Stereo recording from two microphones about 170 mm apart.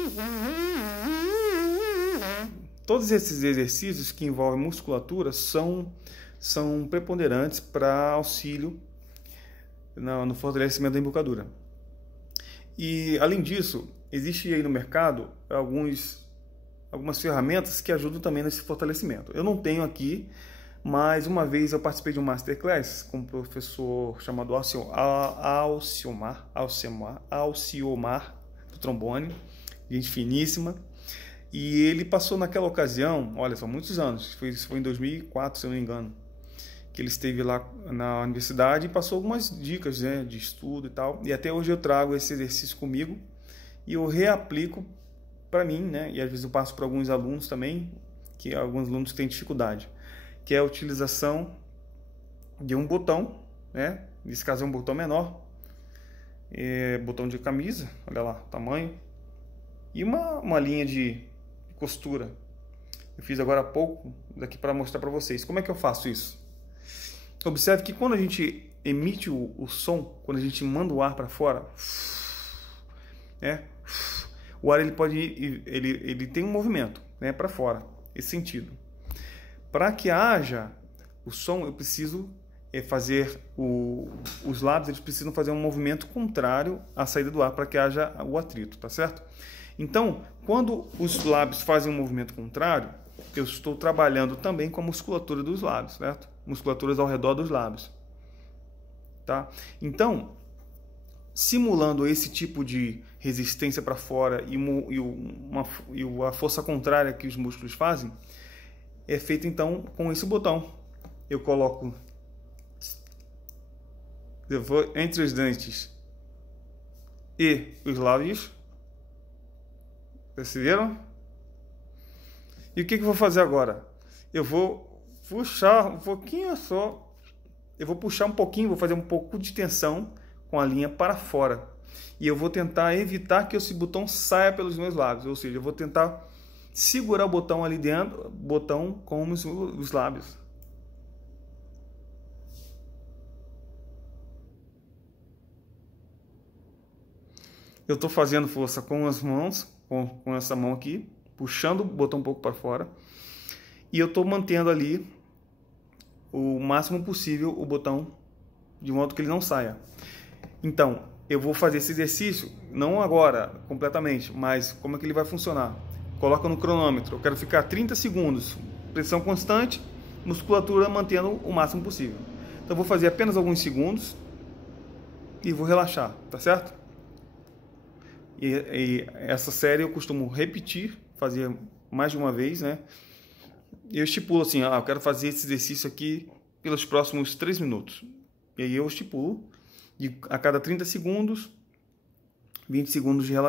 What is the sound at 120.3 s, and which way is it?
Speech, 15° right (ahead or behind).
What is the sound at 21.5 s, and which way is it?
Speech, 20° right (ahead or behind).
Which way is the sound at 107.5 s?
10° right (ahead or behind).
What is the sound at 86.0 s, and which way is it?
Speech, 15° right (ahead or behind).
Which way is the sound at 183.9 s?
5° right (ahead or behind).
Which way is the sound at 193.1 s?
10° right (ahead or behind).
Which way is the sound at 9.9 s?
10° right (ahead or behind).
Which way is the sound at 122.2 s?
15° right (ahead or behind).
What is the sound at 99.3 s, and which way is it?
Speech, 10° right (ahead or behind).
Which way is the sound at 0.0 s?
15° right (ahead or behind).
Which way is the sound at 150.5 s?
10° right (ahead or behind).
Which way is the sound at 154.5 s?
5° right (ahead or behind).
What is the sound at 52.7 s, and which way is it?
Speech, 10° right (ahead or behind).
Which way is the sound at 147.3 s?
15° right (ahead or behind).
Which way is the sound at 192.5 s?
10° right (ahead or behind).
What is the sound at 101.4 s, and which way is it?
Speech, 15° right (ahead or behind).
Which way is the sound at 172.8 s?
10° right (ahead or behind).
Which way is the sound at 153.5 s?
10° right (ahead or behind).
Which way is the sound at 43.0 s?
10° right (ahead or behind).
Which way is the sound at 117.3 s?
10° right (ahead or behind).